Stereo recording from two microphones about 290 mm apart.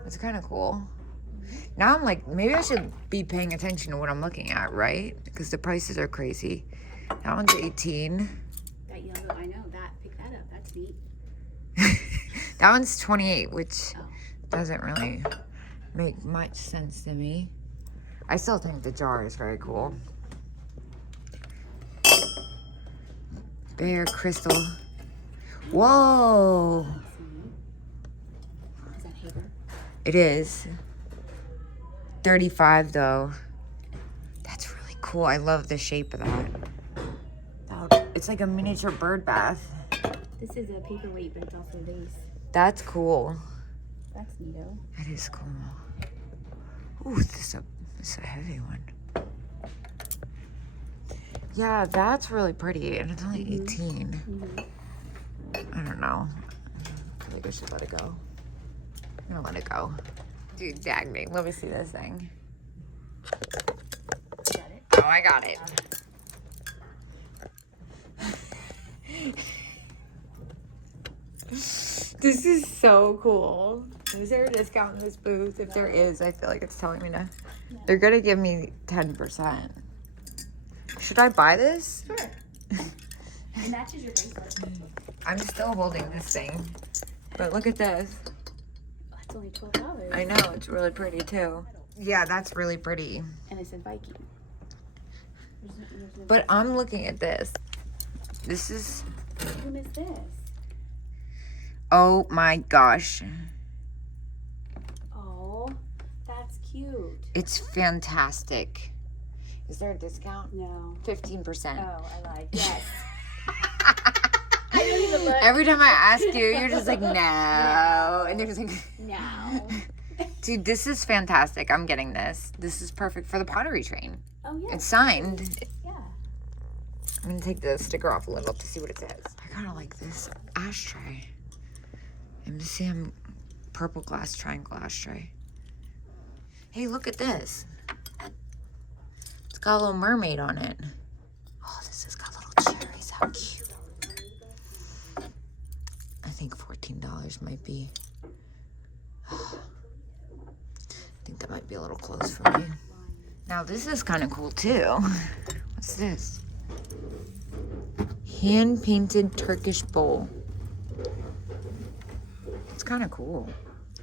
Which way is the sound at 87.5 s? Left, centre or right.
Centre.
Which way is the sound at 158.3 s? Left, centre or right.
Centre.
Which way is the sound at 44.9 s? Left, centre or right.
Centre.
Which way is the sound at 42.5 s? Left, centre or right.
Centre.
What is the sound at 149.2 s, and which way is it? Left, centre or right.
Gasp, centre.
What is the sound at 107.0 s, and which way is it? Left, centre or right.
A woman's voice, centre.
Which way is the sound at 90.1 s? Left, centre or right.
Centre.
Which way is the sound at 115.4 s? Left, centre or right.
Centre.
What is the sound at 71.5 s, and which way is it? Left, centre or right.
Speech, centre.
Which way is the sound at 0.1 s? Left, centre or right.
Centre.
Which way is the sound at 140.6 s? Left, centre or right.
Centre.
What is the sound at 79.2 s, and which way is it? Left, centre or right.
Speech, right.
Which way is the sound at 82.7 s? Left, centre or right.
Centre.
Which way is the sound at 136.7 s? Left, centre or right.
Centre.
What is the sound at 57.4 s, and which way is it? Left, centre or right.
Speech, centre.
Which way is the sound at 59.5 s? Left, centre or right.
Centre.